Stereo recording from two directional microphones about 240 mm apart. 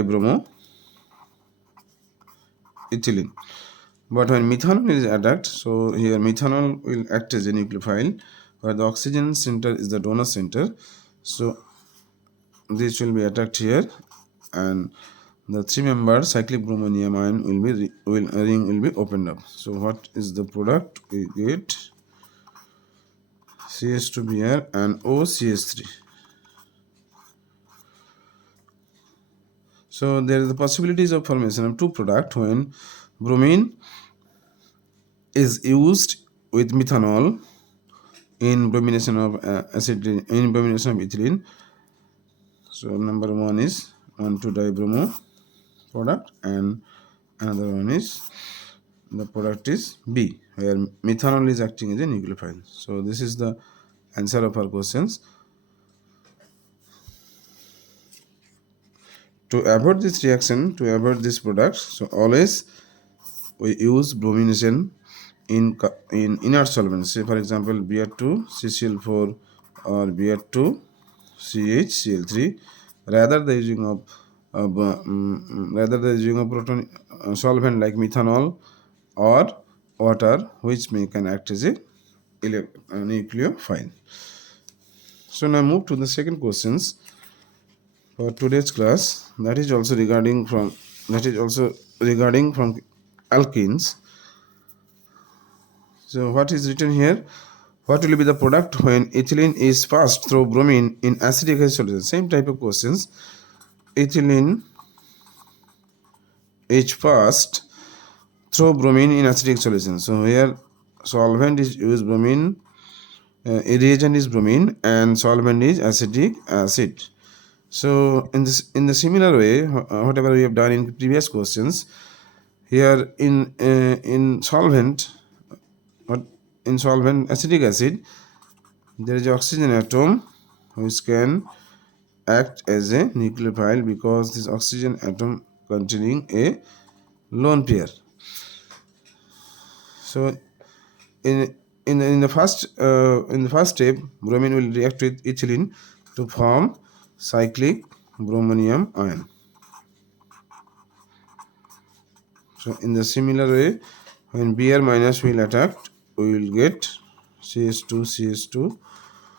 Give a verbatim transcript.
Bromo ethylene. But when methanol is added, so here methanol will act as a nucleophile where the oxygen center is the donor center. So this will be attacked here, and the three member cyclic bromonium ion will be will ring will be opened up. So what is the product? We get C H two Br and O C H three. So there is the possibilities of formation of two products when bromine is used with methanol in bromination of uh, acid in bromination of ethylene. So number one is one two dibromo product, and another one is the product is B, where methanol is acting as a nucleophile. So this is the answer of our questions. To avoid this reaction, to avoid this product, so always we use bromination in in inert solvents. Say for example B r two C C l four or B r two C H C l three, rather the using of uh, um, rather the using of proton uh, solvent like methanol or water, which may can act as a uh, nucleophile. So now move to the second questions for today's class. That is also regarding from that is also regarding from alkenes. So what is written here? What will be the product when ethylene is passed through bromine in acidic solution? Same type of questions. Ethylene is passed through bromine in acidic solution. So here solvent is used bromine, uh, reagent is bromine, and solvent is acidic acid. So in this in the similar way, uh, whatever we have done in previous questions, here in uh, in solvent, what in solvent acetic acid, there is oxygen atom which can act as a nucleophile because this oxygen atom containing a lone pair. So in in the, in the first uh, in the first step, bromine will react with ethylene to form cyclic bromonium ion. So in the similar way, when Br minus will attack, we will get C H two C H two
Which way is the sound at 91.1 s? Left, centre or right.
Right.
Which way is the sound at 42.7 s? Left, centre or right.
Right.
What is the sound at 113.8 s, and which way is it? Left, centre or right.
Speech, right.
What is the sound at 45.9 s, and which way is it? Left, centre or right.
Speech, right.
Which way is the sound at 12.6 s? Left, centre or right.
Right.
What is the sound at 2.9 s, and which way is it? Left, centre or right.
Speech, right.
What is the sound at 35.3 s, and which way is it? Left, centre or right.
Speech, right.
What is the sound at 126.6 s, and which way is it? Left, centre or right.
Speech, right.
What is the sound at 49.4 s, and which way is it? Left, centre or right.
Speech, right.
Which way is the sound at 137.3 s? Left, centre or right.
Right.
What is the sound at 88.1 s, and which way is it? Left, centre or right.
Speech, right.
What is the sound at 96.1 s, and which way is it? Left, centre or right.
Speech, right.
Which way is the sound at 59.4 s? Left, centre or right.
Right.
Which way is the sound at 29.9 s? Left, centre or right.
Right.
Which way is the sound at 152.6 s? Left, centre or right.
Right.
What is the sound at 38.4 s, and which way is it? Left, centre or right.
Speech, right.